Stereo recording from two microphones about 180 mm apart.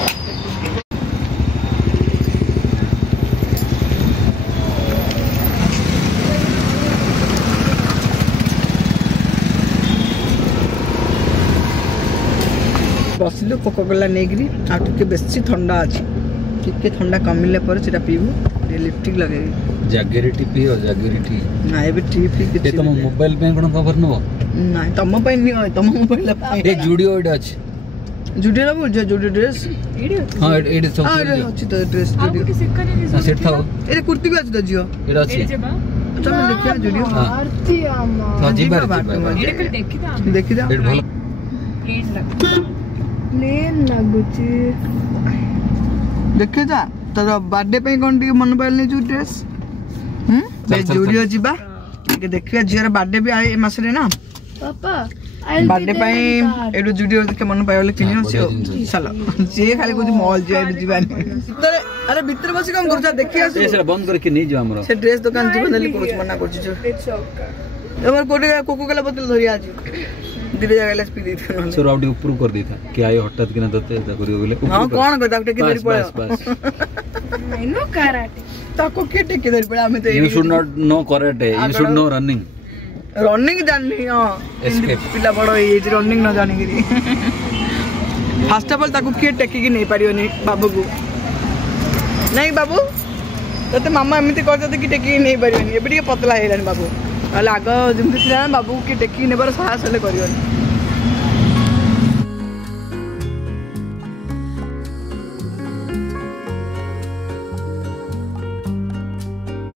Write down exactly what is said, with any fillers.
बसिलु Coca Cola Negri आ टिके बेसी ठंडा अछि टिके ठंडा कमिले पर सेटा पीबू ए लिपस्टिक लगे जागेरिटी पियो जागेरिटी ना एबे टी पी के तुम मोबाइल पे कोन कवर नबो ना तम पे नि तम मोबाइल पे ए जुडियो इड अछि जुडियो ना बोल जुडियो ड्रेस इड हां इड सब अछि त ड्रेस जुडियो हां सेट थाओ ए कुर्ती भी अछि त जियो एड अछि चल देखिया जुडियो आरती आमा हां जी बार एड कर देखि दा देखि दा एड भलो प्लेन लग प्लेन लागुची देखे जा तर बर्थडे पे कोन टी मन पाइल नै जु ड्रेस हम बे जुडियो जिबा के देखिया जियर बर्थडे भी आए मास रे ना पापा बर्थडे पे एडु जुडियो के मन पाइल किनियो से चलो जे खाली कुछ मॉल जे जिबा अरे भीतर बसी काम करजा देखिया से से बंद करके नै जो हमरो से ड्रेस दुकान जिबा नै कुछ मना करछि जो हमर कोटे कोकोकोला बोतल धरिया आज धीरे जगह लेस पी देथन सो राउडी ऊपर कर देथा कि आयो हटात किना दते ता करियो बोले हां कोन करता टेके धरि पळे नहीं नो कराटे ताको के टेके धरि पळे हमें तो you should not know karate you should know running running जाननी हां एस्केप पिला बडो ए रनिंग न जानि गिरी फर्स्ट ऑफ ऑल ताको के टेके कि नहीं पारियो नहीं बाबू को नहीं बाबू तते मामा एमिति करते कि टेके नहीं पारियो नहीं एबे के पतला हेलान बाबू आग जमी बाबू की टेकी नेबार साहस हेले कर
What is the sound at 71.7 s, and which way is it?
Speech, 45° right (ahead or behind).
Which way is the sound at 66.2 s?
15° left (ahead or behind).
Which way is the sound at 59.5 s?
15° left (ahead or behind).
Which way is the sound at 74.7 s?
10° left (ahead or behind).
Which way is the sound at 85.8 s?
10° left (ahead or behind).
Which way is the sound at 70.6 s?
10° left (ahead or behind).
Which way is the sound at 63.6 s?
45° right (ahead or behind).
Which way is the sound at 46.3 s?
25° left (ahead or behind).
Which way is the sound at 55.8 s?
5° right (ahead or behind).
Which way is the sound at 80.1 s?
50° right (ahead or behind).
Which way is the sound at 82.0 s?
60° right (ahead or behind).